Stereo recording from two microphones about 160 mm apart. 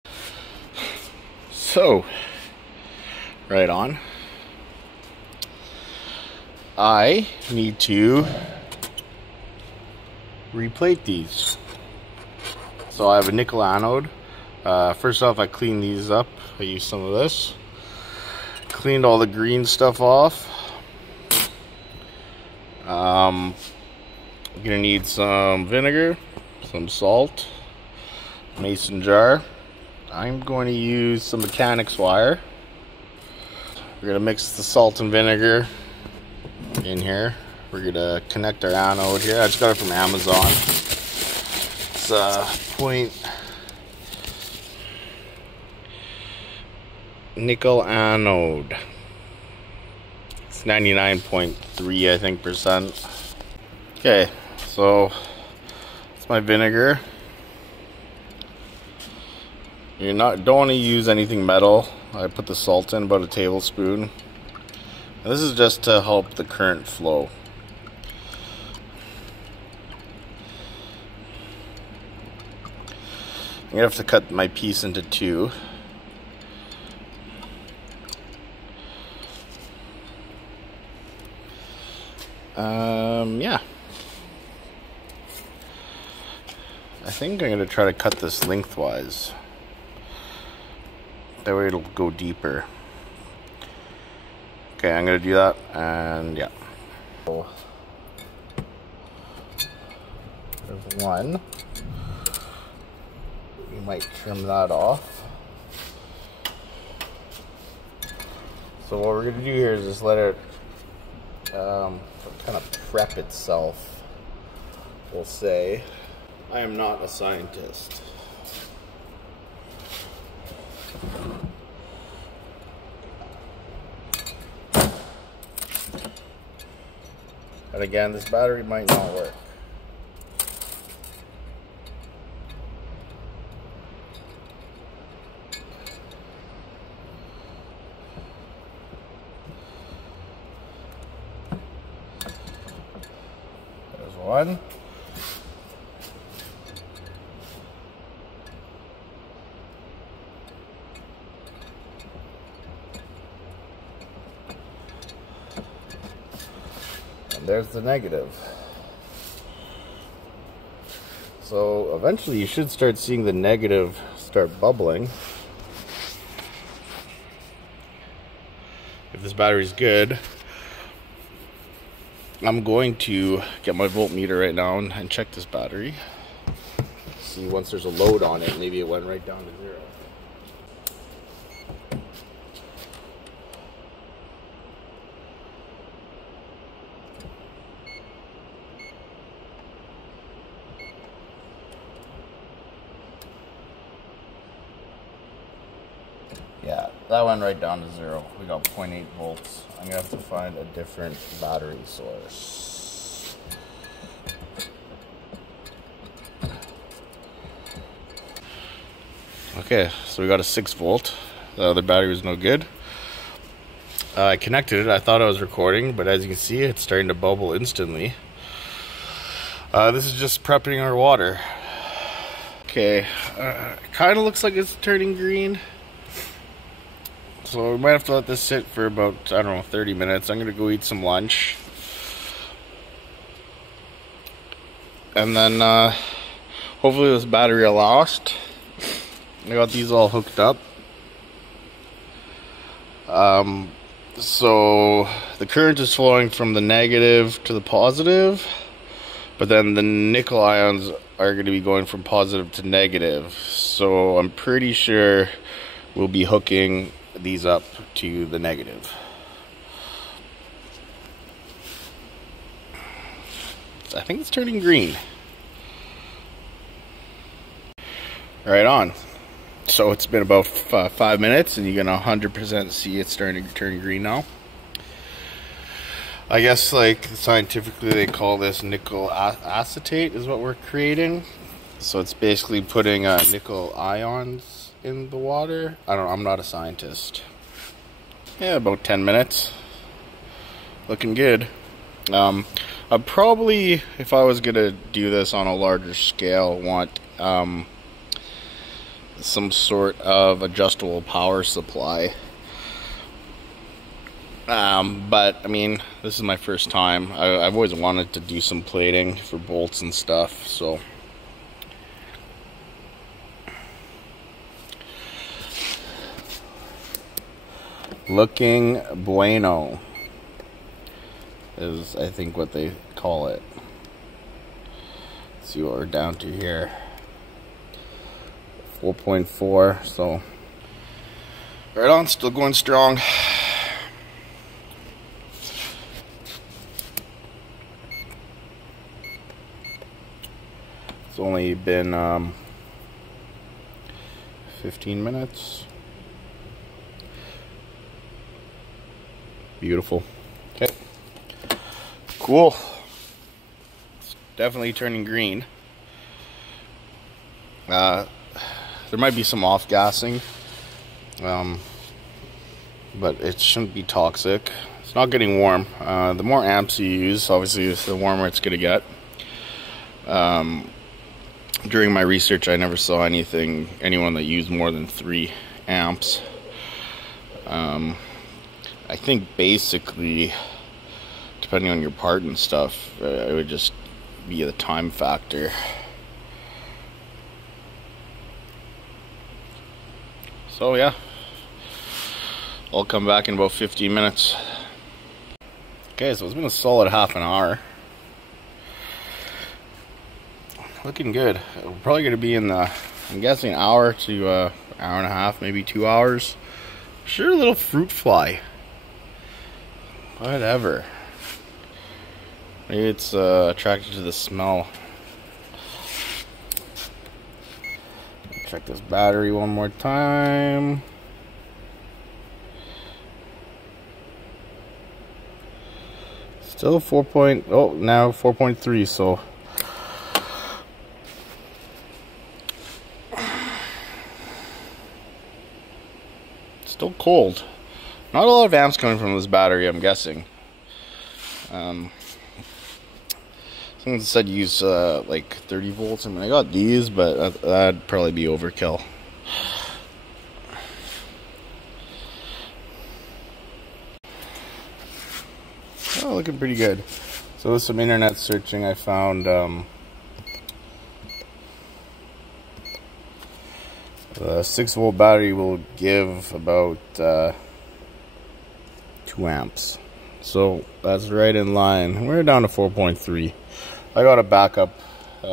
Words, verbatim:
So, right on. I need to replate these. So I have a nickel anode. Uh, first off, I cleaned these up. I used some of this. Cleaned all the green stuff off. Um, I'm gonna need some vinegar, some salt, mason jar. I'm going to use some mechanics wire. We're gonna mix the salt and vinegar in here. We're gonna connect our anode here. I just got it from Amazon. It's uh, point nickel anode. It's ninety-nine point three, I think, percent. Okay, so it's my vinegar. You're not don't want to use anything metal. I put the salt in, about a tablespoon. And this is just to help the current flow. I'm gonna have to cut my piece into two. Um, yeah. I think I'm gonna try to cut this lengthwise. That way it'll go deeper. Okay, I'm gonna do that, and yeah. There's one. We might trim that off. So what we're gonna do here is just let it um, kind of prep itself, we'll say. I am not a scientist. And again, this battery might not work. There's one. There's the negative. So eventually you should start seeing the negative start bubbling. If this battery's good. I'm going to get my voltmeter right now and check this battery. See, once there's a load on it, maybe it went right down to zero. Yeah, that went right down to zero. We got zero point eight volts. I'm gonna have to find a different battery source. Okay, so we got a six volt. The other battery was no good. Uh, I connected it. I thought I was recording, but as you can see, it's starting to bubble instantly. Uh, this is just prepping our water. Okay, uh, kind of looks like it's turning green. So we might have to let this sit for about, I don't know, thirty minutes. I'm gonna go eat some lunch. And then uh, hopefully this battery will last. I got these all hooked up. Um, so the current is flowing from the negative to the positive, but then the nickel ions are going to be going from positive to negative. So I'm pretty sure we'll be hooking these up to the negative. I think it's turning green. Right on. So it's been about f five minutes and you can one hundred percent see it's starting to turn green now. I guess like scientifically they call this nickel acetate is what we're creating. So it's basically putting uh, nickel ions in the water. I don't know, I'm not a scientist. Yeah, about ten minutes. Looking good. Um, I'd probably, if I was gonna do this on a larger scale, want um, some sort of adjustable power supply. Um, but I mean, this is my first time. I, I've always wanted to do some plating for bolts and stuff, so. Looking bueno is, I think, what they call it. Let's see what we're down to here. four point four, so right on, still going strong. It's only been um, fifteen minutes. Beautiful. Okay. Cool. It's definitely turning green. Uh, there might be some off-gassing, um, but it shouldn't be toxic. It's not getting warm. Uh, the more amps you use, obviously, the warmer it's going to get. Um, during my research, I never saw anything, anyone that used more than three amps. Um, I think basically, depending on your part and stuff, uh, it would just be the time factor. So yeah, I'll come back in about fifteen minutes. Okay, so it's been a solid half an hour. Looking good. We're probably going to be in the, I'm guessing, an hour to uh, hour and a half, maybe two hours. Sure, a little fruit fly. Whatever. Maybe it's uh, attracted to the smell. Check this battery one more time. Still four point, oh, now four point three, so still cold. Not a lot of amps coming from this battery, I'm guessing. Um, someone said use uh, like thirty volts. I mean, I got these, but that, that'd probably be overkill. Oh, looking pretty good. So with some internet searching, I found um, the six volt battery will give about uh, two amps. So that's right in line. We're down to four point three. I got a backup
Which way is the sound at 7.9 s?
Centre (ahead or behind).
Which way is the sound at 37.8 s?
25° left (ahead or behind).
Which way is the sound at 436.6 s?
10° left (ahead or behind).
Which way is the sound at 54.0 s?
15° left (ahead or behind).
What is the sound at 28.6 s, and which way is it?
Speech, 15° left (ahead or behind).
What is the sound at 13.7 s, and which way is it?
Speech, 5° left (ahead or behind).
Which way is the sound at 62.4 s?
30° left (ahead or behind).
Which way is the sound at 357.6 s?
20° left (ahead or behind).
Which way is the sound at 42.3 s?
5° left (ahead or behind).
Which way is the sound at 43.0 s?
20° left (ahead or behind).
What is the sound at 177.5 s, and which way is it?
Speech, 30° right (ahead or behind).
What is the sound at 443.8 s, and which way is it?
Speech, 25° left (ahead or behind).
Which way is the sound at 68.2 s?
25° left (ahead or behind).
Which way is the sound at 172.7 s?
5° left (ahead or behind).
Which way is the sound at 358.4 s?
25° left (ahead or behind).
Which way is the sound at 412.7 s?
Centre (ahead or behind).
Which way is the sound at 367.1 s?
25° left (ahead or behind).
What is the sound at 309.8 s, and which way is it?
Speech, 20° left (ahead or behind).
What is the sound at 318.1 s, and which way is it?
Speech, 10° right (ahead or behind).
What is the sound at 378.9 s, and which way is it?
Speech, 25° left (ahead or behind).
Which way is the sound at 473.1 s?
5° right (ahead or behind).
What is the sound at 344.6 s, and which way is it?
Speech, 10° right (ahead or behind).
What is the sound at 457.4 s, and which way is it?
Speech, 25° right (ahead or behind).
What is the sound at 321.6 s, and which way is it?
Speech, 10° right (ahead or behind).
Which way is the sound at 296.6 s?
15° left (ahead or behind).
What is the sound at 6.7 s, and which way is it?
Speech, 5° left (ahead or behind).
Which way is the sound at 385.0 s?
25° left (ahead or behind).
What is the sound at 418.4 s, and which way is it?
Speech, 15° right (ahead or behind).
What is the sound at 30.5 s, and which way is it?
Speech, 20° left (ahead or behind).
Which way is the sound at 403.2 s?
10° right (ahead or behind).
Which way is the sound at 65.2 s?
25° left (ahead or behind).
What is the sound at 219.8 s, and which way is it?
Speech, 10° left (ahead or behind).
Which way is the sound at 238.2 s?
10° left (ahead or behind).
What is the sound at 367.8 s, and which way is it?
Speech, 5° left (ahead or behind).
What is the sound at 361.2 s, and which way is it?
Speech, 20° left (ahead or behind).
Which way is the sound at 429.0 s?
15° right (ahead or behind).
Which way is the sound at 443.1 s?
25° left (ahead or behind).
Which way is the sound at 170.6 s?
Centre (ahead or behind).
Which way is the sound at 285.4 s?
Centre (ahead or behind).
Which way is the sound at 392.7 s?
5° left (ahead or behind).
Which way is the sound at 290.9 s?
Centre (ahead or behind).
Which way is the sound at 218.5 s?
Centre (ahead or behind).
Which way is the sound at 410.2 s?
Centre (ahead or behind).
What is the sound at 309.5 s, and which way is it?
Speech, 35° left (ahead or behind).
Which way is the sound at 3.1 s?
15° left (ahead or behind).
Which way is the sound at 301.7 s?
25° left (ahead or behind).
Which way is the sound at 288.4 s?
15° left (ahead or behind).